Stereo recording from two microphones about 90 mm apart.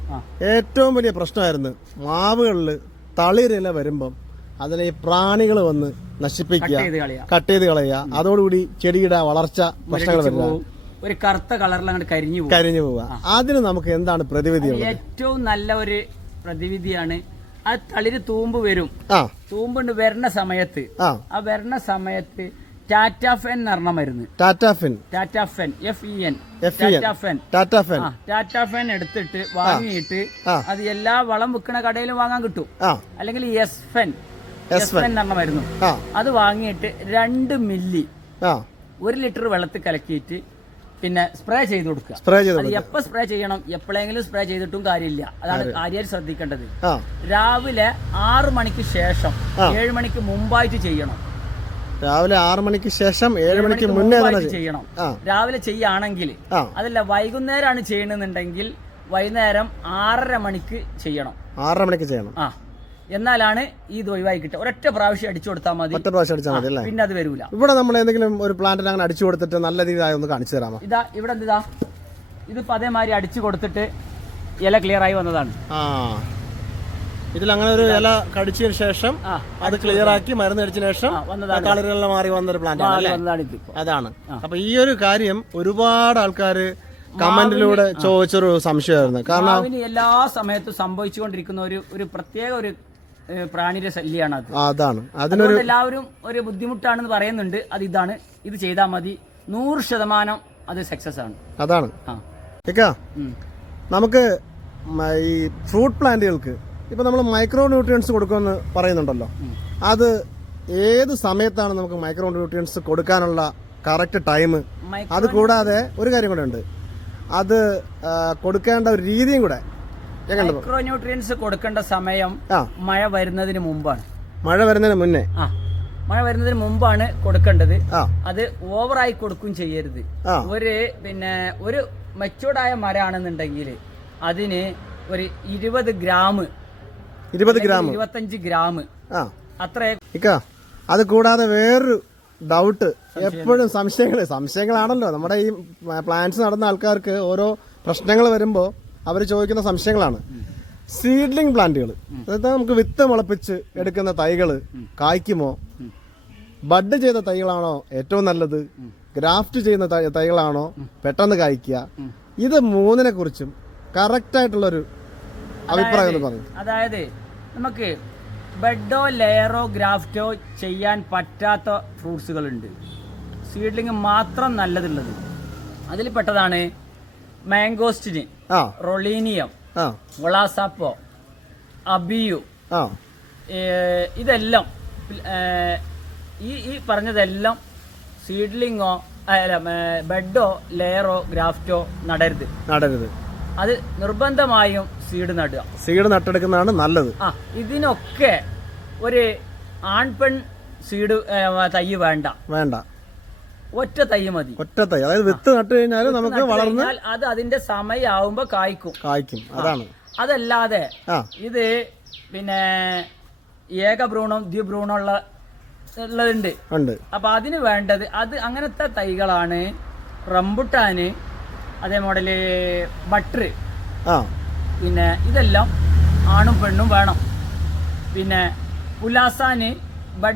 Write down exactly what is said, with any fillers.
ഏറ്റവും വലിയ പ്രശ്നമായിരുന്നു മാവുകളിൽ തളിരില വരുമ്പം അതിലെ ഈ പ്രാണികൾ വന്ന് നശിപ്പിക്കുക, കട്ട് ചെയ്ത് കളയുക. അതോടുകൂടി ചെടിയുടെ വളർച്ച പ്രശ്നങ്ങൾ വരുക, ഒരു കറുത്ത കളറിൽ അങ്ങോട്ട് കരിഞ്ഞു കരിഞ്ഞു പോവുക. അതിന് നമുക്ക് എന്താണ് പ്രതിവിധി? ഏറ്റവും നല്ല ഒരു പ്രതിവിധിയാണ് ആ തളിര് തൂമ്പ് വരും. തൂമ്പുണ്ട് വരുന്ന സമയത്ത് ആ വരുന്ന സമയത്ത് ടാറ്റാഫെൻ എന്ന് പറഞ്ഞ മരുന്ന്, Tatafen Tatafen F E N Tatafen Tatafen Tatafen എടുത്തിട്ട് വാങ്ങിയിട്ട് അത് എല്ലാ വളം വിൽക്കുന്ന കടയിലും വാങ്ങാൻ കിട്ടും. അല്ലെങ്കിൽ എസ്ഫെൻ എസ്ഫെൻ എന്ന് പറഞ്ഞ മരുന്നു അത് വാങ്ങിയിട്ട് രണ്ട് മില്ലി ഒരു ലിറ്റർ വെള്ളത്തിൽ കലക്കിയിട്ട് പിന്നെ സ്പ്രേ ചെയ്ത് കൊടുക്കുക. അത് എപ്പോ സ്പ്രേ ചെയ്യണം? എപ്പോഴെങ്കിലും സ്പ്രേ ചെയ്തിട്ടും കാര്യമില്ല. അതാണ് കാര്യം ശ്രദ്ധിക്കേണ്ടത്. രാവിലെ ആറു മണിക്ക് ശേഷം ഏഴ് മണിക്ക് മുമ്പായിട്ട് ചെയ്യണം. രാവിലെ ആറു മണിക്ക് ശേഷം ഏഴ് മണിക്ക് മുന്നേ ചെയ്യണം. രാവിലെ ചെയ്യുകയാണെങ്കിൽ അതല്ല, വൈകുന്നേരമാണ് ചെയ്യണമെന്നുണ്ടെങ്കിൽ വൈകുന്നേരം ആറര മണിക്ക് ചെയ്യണം. ആറര മണിക്ക് ചെയ്യണം. ആ എന്നാലാണ് ഇത് ഒഴിവായി കിട്ടുക. ഒരൊറ്റ പ്രാവശ്യം അടിച്ചു കൊടുത്താൽ മതി. ഒറ്റ പ്രാവശ്യം അടിച്ചാൽ മതി അല്ലേ? പിന്നെ അത് വരൂല. ഇവിടെ നമ്മൾ എന്തെങ്കിലും ഒരു പ്ലാന്റിന് അങ്ങനെ അടിച്ചു കൊടുത്തിട്ട് നല്ല രീതിയിൽ ഒന്ന് കാണിച്ചു തരാമോ? ഇതാ ഇവിടെ എന്താ ഇതിപ്പോ അതേമാതിരി അടിച്ചു കൊടുത്തിട്ട് ഇല ക്ലിയർ ആയി വന്നതാണ്. ആ ഇതിൽ അങ്ങനെ ഒരു ഇല കടിച്ചതിന് ശേഷം അത് ക്ലിയർ ആക്കി മരുന്ന് അടിച്ചതിന് ശേഷം കളറുകളിൽ മാറി വന്നൊരു പ്ലാന്റ് അതാണ്. അപ്പൊ ഈ ഒരു കാര്യം ഒരുപാട് ആൾക്കാര് കമന്റിലൂടെ ചോദിച്ചൊരു സംശയമായിരുന്നു. കാരണം എല്ലാ സമയത്തും സംഭവിച്ചുകൊണ്ടിരിക്കുന്ന ഒരു ഒരു പ്രത്യേക ഒരു പ്രാണിയുടെ ശല്യമാണ് അത്. അതാണ് അതിനൊരു എല്ലാവരും ഒരു ബുദ്ധിമുട്ടാണെന്ന് പറയുന്നുണ്ട്. അത് ഇതാണ്, ഇത് ചെയ്താൽ മതി, നൂറ് ശതമാനം അത് സക്സസ് ആണ്. അതാണ് നമുക്ക് ഈ ഫ്രൂട്ട് പ്ലാന്റുകൾക്ക് ഇപ്പൊ നമ്മൾ മൈക്രോ ന്യൂട്രിയൻസ് കൊടുക്കുമെന്ന് പറയുന്നുണ്ടല്ലോ, അത് ഏത് സമയത്താണ് നമുക്ക് മൈക്രോ ന്യൂട്രിയൻസ് കൊടുക്കാനുള്ള കറക്റ്റ് ടൈം? അത് കൂടാതെ ഒരു കാര്യം കൂടെ ഉണ്ട്, അത് കൊടുക്കേണ്ട ഒരു രീതിയും കൂടെ. മൈക്രോ ന്യൂട്രിയൻസ് കൊടുക്കേണ്ട സമയം മഴ വരുന്നതിന് മുമ്പാണ്. മഴ വരുന്നതിന് മുന്നേ മഴ വരുന്നതിന് മുമ്പാണ് കൊടുക്കേണ്ടത്. അത് ഓവറായി കൊടുക്കും ചെയ്യരുത്. ഒരു പിന്നെ ഒരു മെച്ചൂർഡായ മരമാണെന്നുണ്ടെങ്കിൽ അതിന് ഒരു ഇരുപത് ഗ്രാം ഇരുപത് ഗ്രാം ഇരുപത്തഞ്ച് ഗ്രാം അത്ര. അത് കൂടാതെ വേറൊരു ഡൗട്ട്, എപ്പോഴും സംശയങ്ങള് സംശയങ്ങളാണല്ലോ നമ്മുടെ ഈ പ്ലാന്റ്സ് നടന്ന ആൾക്കാർക്ക് ഓരോ പ്രശ്നങ്ങൾ വരുമ്പോൾ അവർ ചോദിക്കുന്ന സംശയങ്ങളാണ്. സീഡ്ലിംഗ് പ്ലാന്റുകൾ, അതായത് നമുക്ക് വിത്ത് മുളപ്പിച്ച് എടുക്കുന്ന തൈകള് കായ്ക്കുമോ? ബഡ് ചെയ്ത തൈകളാണോ ഏറ്റവും നല്ലത്? ഗ്രാഫ്റ്റ് ചെയ്യുന്ന തൈകളാണോ പെട്ടെന്ന് കായ്ക്കുക? ഇത് മൂന്നിനെ കുറിച്ചും കറക്റ്റ് ആയിട്ടുള്ളൊരു അഭിപ്രായം പറയും. അതായത് നമുക്ക് ബെഡോ ലെയറോ ഗ്രാഫ്റ്റോ ചെയ്യാൻ പറ്റാത്ത ഫ്രൂട്ട്സുകളുണ്ട്, സീഡ്ലിംഗ് മാത്രം നല്ലതുള്ളത്. അതിൽ പെട്ടതാണ് മാംഗോസ്റ്റിന്, റൊളീനിയം, വളാസാപ്പോ, അബിയു. ഇതെല്ലാം ഈ ഈ പറഞ്ഞതെല്ലാം സീഡ്ലിങ്ങോ ബെഡോ ലെയറോ ഗ്രാഫ്റ്റോ നടരുത് നടരുത് അത് നിർബന്ധമായും സീഡ് നടുക. സീഡ് നട്ടെടുക്കുന്നതാണ് നല്ലത്. ആ ഇതിനൊക്കെ ഒരു ആൺപെൺ സീഡ് തൈ വേണ്ട വേണ്ട ഒറ്റ തൈ മതി. ഒറ്റ തൈ, അതായത് വിത്ത് നട്ട് കഴിഞ്ഞാൽ നമുക്ക് വളർന്ന് അത് അതിന്റെ സമയമാവുമ്പോ കായ്ക്കും കായ്ക്കും അതാണ്. അതല്ലാതെ ഇത് പിന്നെ ഏകഭ്രൂണം ദ്വിഭ്രൂണം ഉള്ള ഉള്ളതുണ്ട് ഉണ്ട്. അപ്പൊ അതിന് വേണ്ടത് അത് അങ്ങനത്തെ തൈകളാണ് റംബുട്ടാന്, അതേ മോഡല് ബട്ടർ. പിന്നെ ഇതെല്ലാം ആണും പെണ്ണും വേണം. പിന്നെ പുലാസാന്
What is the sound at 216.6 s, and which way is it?
A woman's voice, 35° left (ahead or behind).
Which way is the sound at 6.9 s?
30° left (ahead or behind).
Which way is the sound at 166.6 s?
15° left (ahead or behind).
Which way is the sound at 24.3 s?
40° left (ahead or behind).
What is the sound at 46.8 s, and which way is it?
Speech, 40° left (ahead or behind).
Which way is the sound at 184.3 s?
20° left (ahead or behind).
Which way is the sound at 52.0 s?
40° left (ahead or behind).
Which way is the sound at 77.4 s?
20° right (ahead or behind).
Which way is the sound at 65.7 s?
30° left (ahead or behind).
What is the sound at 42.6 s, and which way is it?
Speech, 25° left (ahead or behind).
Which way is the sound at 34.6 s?
35° left (ahead or behind).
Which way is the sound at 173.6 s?
20° left (ahead or behind).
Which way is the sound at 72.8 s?
30° left (ahead or behind).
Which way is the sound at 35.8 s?
35° left (ahead or behind).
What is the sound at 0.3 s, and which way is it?
Speech, 30° left (ahead or behind).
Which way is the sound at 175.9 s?
25° left (ahead or behind).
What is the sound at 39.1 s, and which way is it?
Speech, 25° left (ahead or behind).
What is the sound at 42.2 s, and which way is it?
Speech, 40° left (ahead or behind).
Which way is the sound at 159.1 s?
50° left (ahead or behind).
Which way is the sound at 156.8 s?
50° left (ahead or behind).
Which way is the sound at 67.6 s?
35° left (ahead or behind).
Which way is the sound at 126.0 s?
30° left (ahead or behind).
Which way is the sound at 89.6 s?
50° left (ahead or behind).